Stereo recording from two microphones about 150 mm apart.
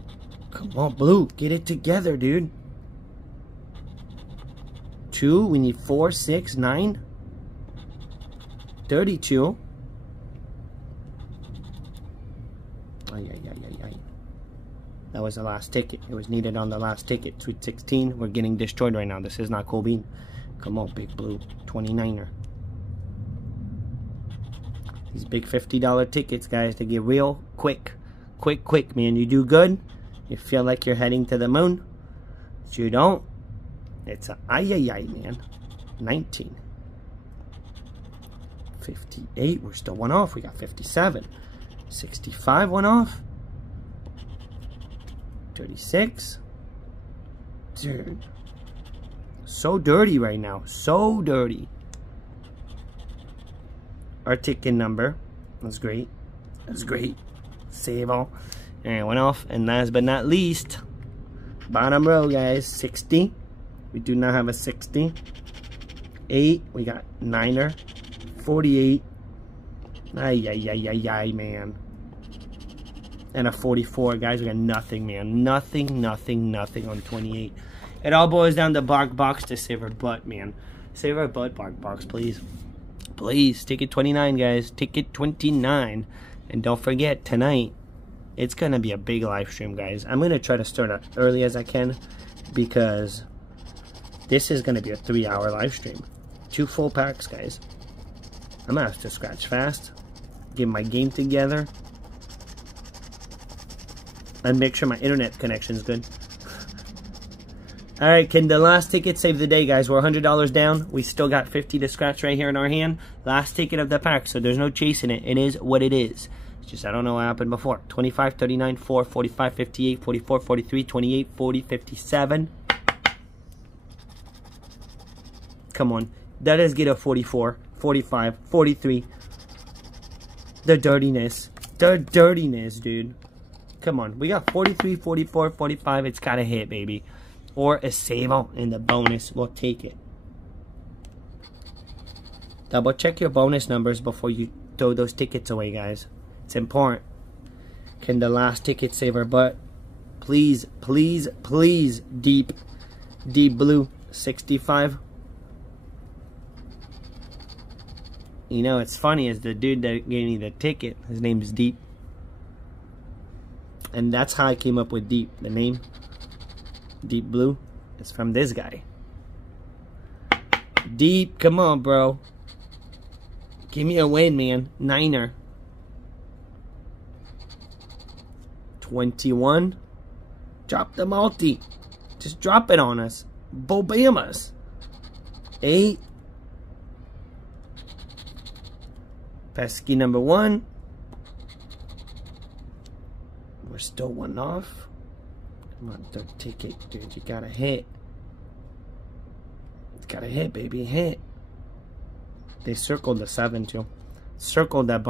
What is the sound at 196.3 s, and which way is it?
Speech, 30° right (ahead or behind).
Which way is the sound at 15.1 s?
25° right (ahead or behind).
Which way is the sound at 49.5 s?
25° right (ahead or behind).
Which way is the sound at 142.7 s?
35° right (ahead or behind).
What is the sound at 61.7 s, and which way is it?
Speech, 20° right (ahead or behind).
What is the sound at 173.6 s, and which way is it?
Speech, 40° right (ahead or behind).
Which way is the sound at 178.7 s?
25° right (ahead or behind).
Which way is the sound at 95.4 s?
30° right (ahead or behind).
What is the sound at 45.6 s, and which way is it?
Speech, 25° right (ahead or behind).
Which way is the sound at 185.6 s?
25° right (ahead or behind).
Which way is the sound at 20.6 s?
35° right (ahead or behind).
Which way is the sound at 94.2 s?
30° right (ahead or behind).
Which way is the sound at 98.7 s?
25° right (ahead or behind).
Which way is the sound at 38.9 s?
25° right (ahead or behind).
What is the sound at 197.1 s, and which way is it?
Speech, 30° right (ahead or behind).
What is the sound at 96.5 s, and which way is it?
Speech, 30° right (ahead or behind).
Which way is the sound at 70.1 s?
20° right (ahead or behind).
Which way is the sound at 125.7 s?
15° right (ahead or behind).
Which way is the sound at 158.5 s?
25° right (ahead or behind).